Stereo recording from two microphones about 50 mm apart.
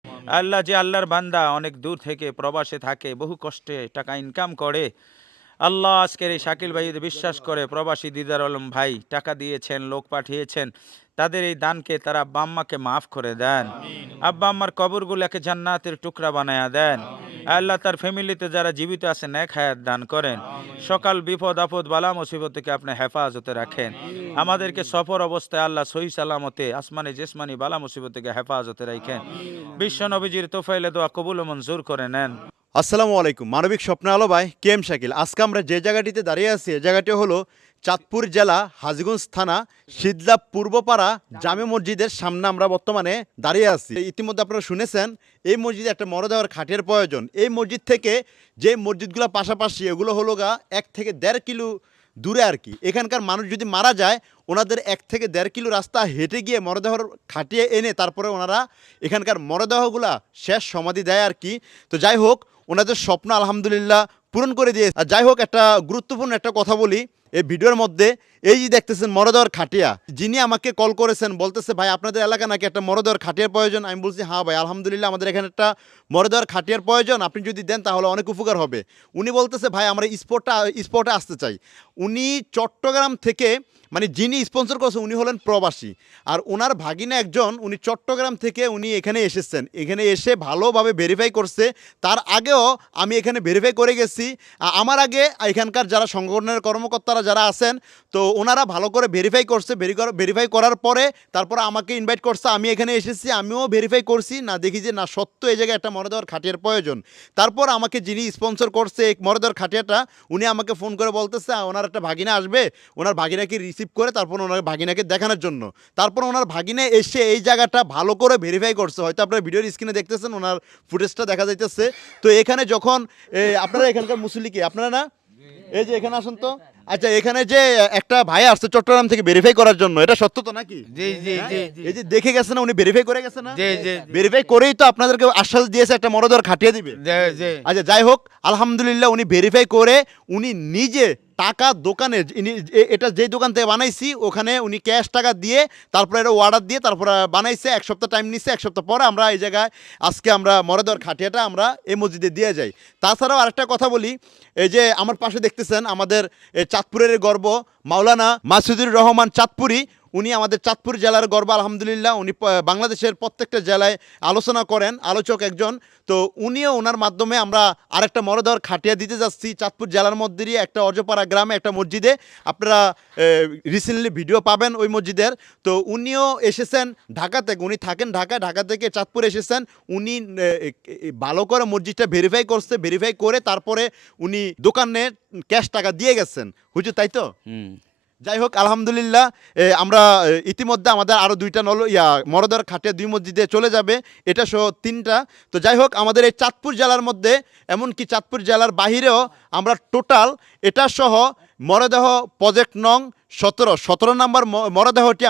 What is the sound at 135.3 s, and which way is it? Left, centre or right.
Speech, centre.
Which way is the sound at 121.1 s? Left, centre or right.
Centre.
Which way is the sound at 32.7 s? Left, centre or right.
Centre.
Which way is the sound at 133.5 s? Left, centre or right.
Centre.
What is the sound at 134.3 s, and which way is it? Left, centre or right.
Speech, centre.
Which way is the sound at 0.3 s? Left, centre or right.
Left.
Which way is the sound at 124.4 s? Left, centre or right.
Centre.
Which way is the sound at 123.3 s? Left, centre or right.
Right.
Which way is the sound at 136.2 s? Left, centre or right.
Right.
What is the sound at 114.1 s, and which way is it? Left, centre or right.
Speech, centre.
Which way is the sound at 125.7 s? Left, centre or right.
Right.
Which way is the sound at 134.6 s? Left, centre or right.
Centre.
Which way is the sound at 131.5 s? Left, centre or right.
Centre.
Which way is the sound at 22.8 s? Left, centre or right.
Left.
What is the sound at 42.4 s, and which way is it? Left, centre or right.
Speech, left.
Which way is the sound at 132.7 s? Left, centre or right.
Centre.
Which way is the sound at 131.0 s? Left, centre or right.
Centre.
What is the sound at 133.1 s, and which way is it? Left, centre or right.
Speech, centre.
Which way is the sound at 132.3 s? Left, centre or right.
Centre.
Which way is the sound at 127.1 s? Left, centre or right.
Centre.